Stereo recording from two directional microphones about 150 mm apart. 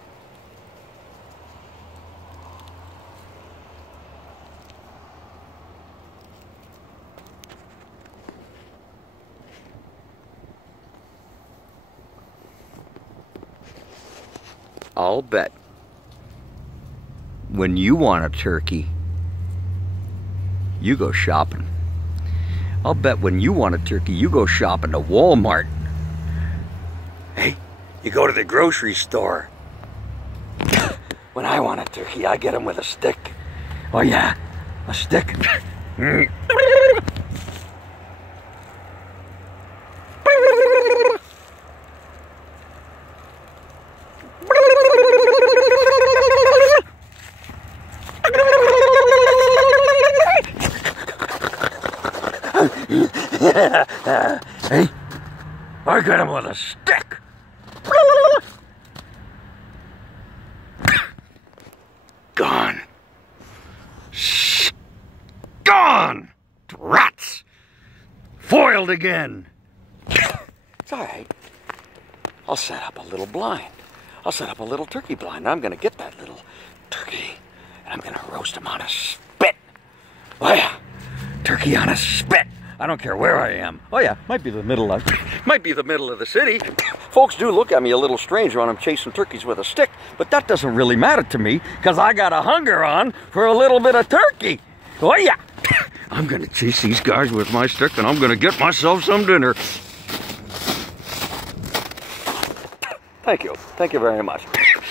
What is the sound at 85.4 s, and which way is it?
Speech, 25° right (ahead or behind).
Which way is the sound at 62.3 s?
Centre (ahead or behind).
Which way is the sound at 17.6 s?
10° right (ahead or behind).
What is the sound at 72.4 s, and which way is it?
Speech, 5° right (ahead or behind).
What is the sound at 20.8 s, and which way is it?
Speech, 5° right (ahead or behind).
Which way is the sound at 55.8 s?
10° right (ahead or behind).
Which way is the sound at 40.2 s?
15° right (ahead or behind).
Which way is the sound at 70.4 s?
10° right (ahead or behind).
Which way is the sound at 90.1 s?
5° right (ahead or behind).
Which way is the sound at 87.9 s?
10° right (ahead or behind).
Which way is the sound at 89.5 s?
5° left (ahead or behind).